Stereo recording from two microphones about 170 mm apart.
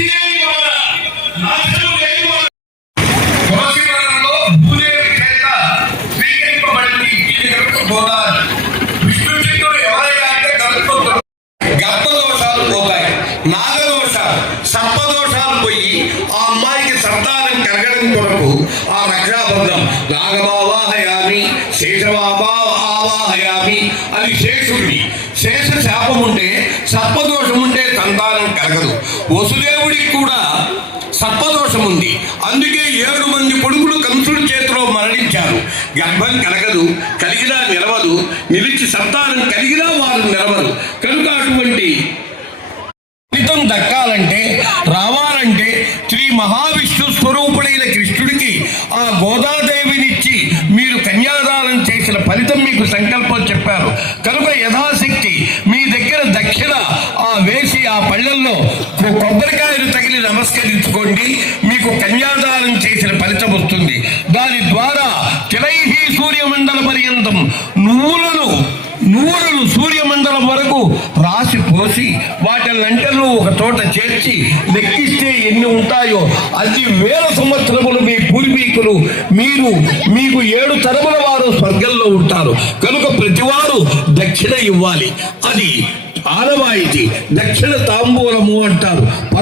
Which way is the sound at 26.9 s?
30° right (ahead or behind).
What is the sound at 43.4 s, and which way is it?
Speech, 30° right (ahead or behind).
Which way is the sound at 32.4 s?
45° right (ahead or behind).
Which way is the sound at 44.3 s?
30° right (ahead or behind).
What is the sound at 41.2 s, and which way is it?
A man's voice, 90° right.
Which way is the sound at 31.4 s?
30° right (ahead or behind).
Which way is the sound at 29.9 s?
35° right (ahead or behind).